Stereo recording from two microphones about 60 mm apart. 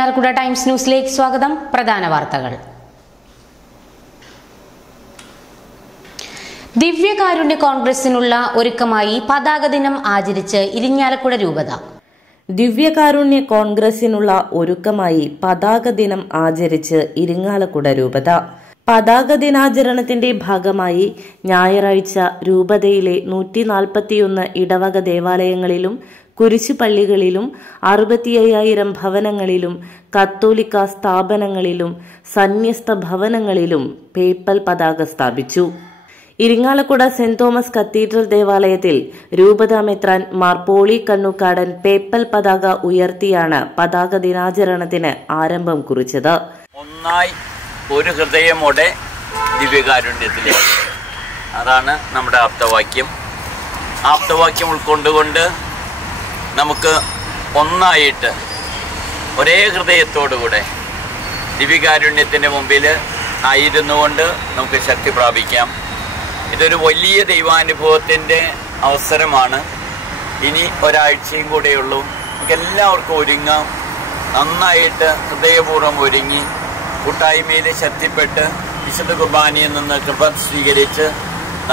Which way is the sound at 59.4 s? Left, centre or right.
Centre.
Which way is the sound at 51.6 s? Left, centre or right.
Centre.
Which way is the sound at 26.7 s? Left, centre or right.
Left.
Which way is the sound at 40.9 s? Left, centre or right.
Centre.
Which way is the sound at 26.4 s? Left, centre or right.
Centre.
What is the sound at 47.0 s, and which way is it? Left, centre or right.
Speech, centre.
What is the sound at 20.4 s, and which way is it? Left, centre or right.
Speech, left.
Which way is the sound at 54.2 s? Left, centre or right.
Centre.